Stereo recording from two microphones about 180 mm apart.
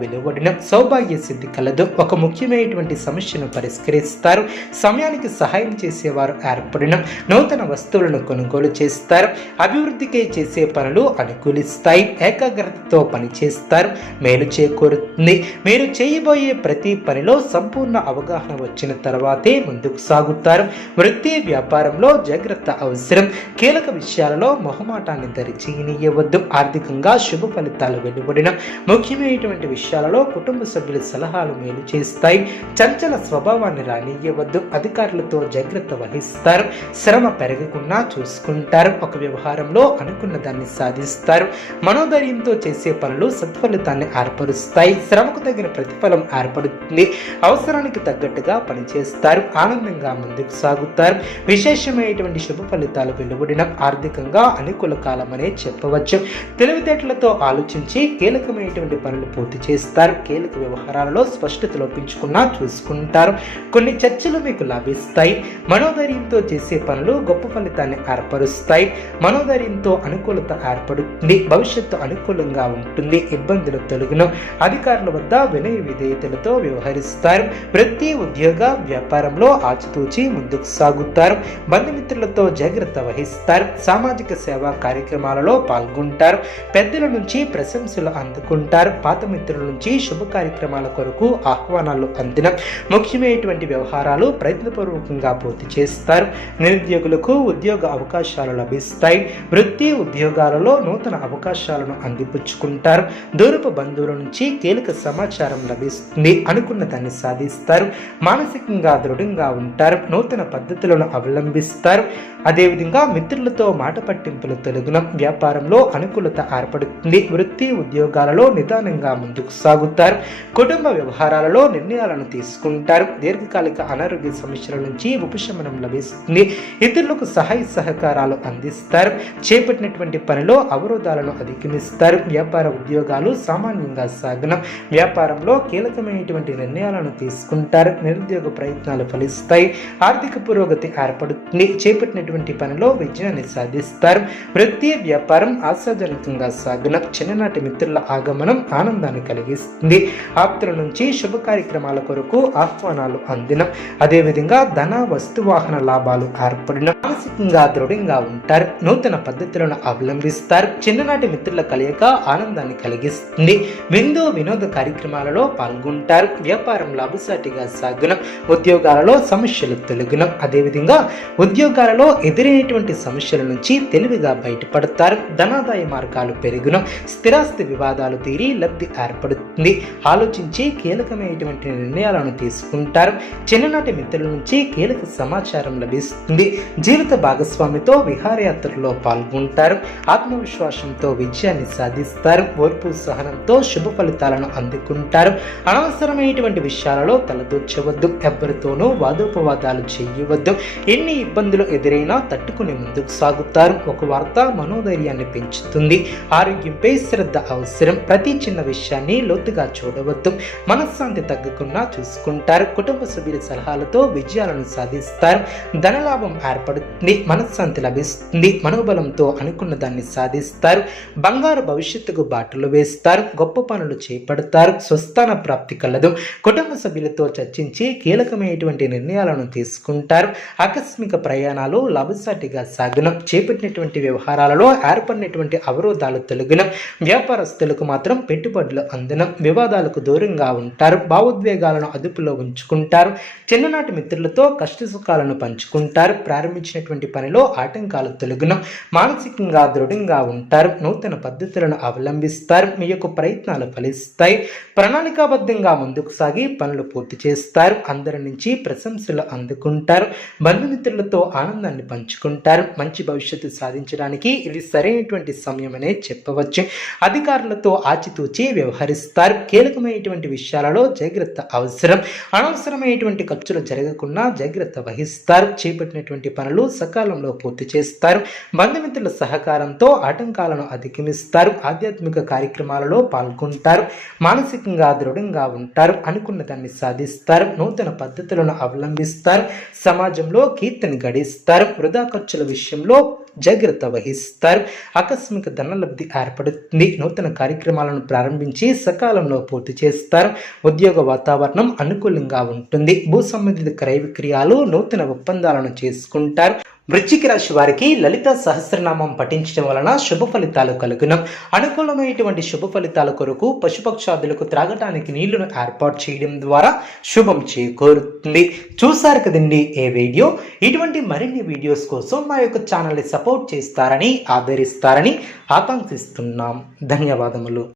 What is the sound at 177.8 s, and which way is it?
A man's voice, 5° left (ahead or behind).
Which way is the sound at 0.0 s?
Centre (ahead or behind).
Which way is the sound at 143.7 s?
5° left (ahead or behind).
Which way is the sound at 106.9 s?
15° left (ahead or behind).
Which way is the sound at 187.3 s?
10° left (ahead or behind).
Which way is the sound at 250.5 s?
Centre (ahead or behind).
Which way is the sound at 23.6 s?
10° left (ahead or behind).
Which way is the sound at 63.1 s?
10° left (ahead or behind).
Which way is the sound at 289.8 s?
5° left (ahead or behind).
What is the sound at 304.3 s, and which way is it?
Speech, centre (ahead or behind).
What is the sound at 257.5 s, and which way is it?
Speech, 10° left (ahead or behind).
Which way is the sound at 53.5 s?
5° left (ahead or behind).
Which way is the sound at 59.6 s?
5° left (ahead or behind).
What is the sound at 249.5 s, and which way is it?
Speech, 15° left (ahead or behind).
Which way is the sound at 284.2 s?
Centre (ahead or behind).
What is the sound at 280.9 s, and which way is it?
Speech, 5° left (ahead or behind).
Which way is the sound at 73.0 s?
10° left (ahead or behind).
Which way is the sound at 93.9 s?
5° left (ahead or behind).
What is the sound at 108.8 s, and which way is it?
A man's voice, 10° left (ahead or behind).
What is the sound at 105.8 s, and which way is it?
Speech, centre (ahead or behind).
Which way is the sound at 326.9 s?
15° left (ahead or behind).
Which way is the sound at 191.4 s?
5° left (ahead or behind).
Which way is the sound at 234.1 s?
5° left (ahead or behind).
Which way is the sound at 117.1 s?
10° left (ahead or behind).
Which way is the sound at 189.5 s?
15° left (ahead or behind).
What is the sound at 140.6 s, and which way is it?
Speech, 5° left (ahead or behind).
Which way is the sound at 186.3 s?
20° left (ahead or behind).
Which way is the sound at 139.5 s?
5° left (ahead or behind).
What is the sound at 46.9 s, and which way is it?
Speech, centre (ahead or behind).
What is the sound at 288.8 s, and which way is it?
Speech, 20° left (ahead or behind).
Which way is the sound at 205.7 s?
5° left (ahead or behind).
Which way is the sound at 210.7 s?
5° left (ahead or behind).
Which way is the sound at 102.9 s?
10° left (ahead or behind).